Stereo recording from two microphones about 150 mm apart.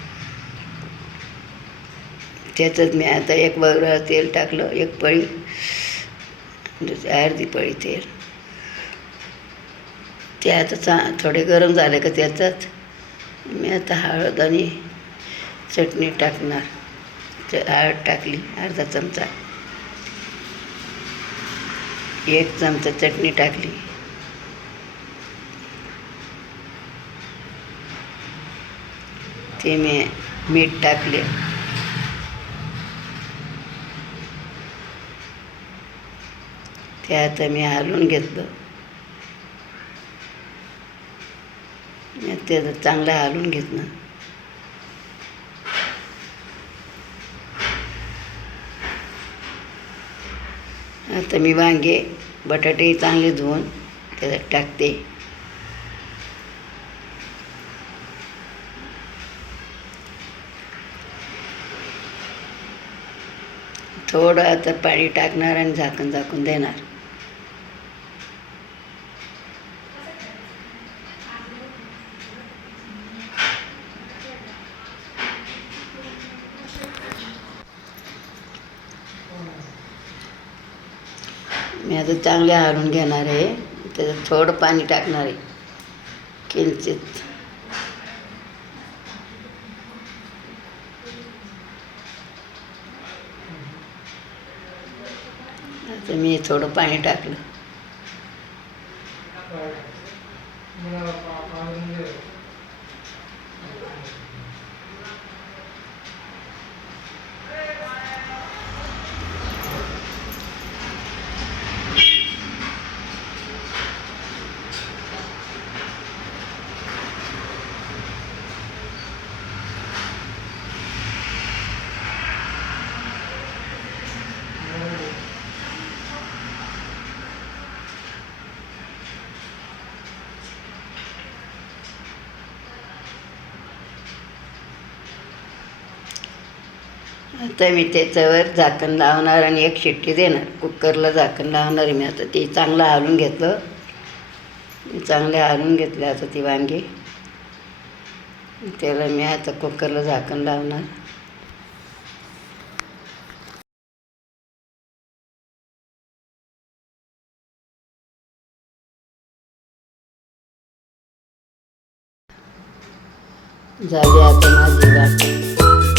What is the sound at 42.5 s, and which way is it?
Speech, 25° left (ahead or behind).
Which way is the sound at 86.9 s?
25° left (ahead or behind).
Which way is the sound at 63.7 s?
25° left (ahead or behind).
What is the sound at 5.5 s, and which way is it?
Owl, 25° left (ahead or behind).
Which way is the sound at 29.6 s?
20° left (ahead or behind).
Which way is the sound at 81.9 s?
25° left (ahead or behind).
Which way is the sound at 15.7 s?
25° left (ahead or behind).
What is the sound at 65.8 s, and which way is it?
Speech, 25° left (ahead or behind).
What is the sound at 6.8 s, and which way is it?
Speech, 25° left (ahead or behind).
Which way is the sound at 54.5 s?
25° left (ahead or behind).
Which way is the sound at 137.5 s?
15° left (ahead or behind).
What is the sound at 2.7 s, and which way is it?
Speech, 25° left (ahead or behind).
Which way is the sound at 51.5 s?
25° left (ahead or behind).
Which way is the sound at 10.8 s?
25° left (ahead or behind).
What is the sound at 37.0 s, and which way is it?
Speech, 25° left (ahead or behind).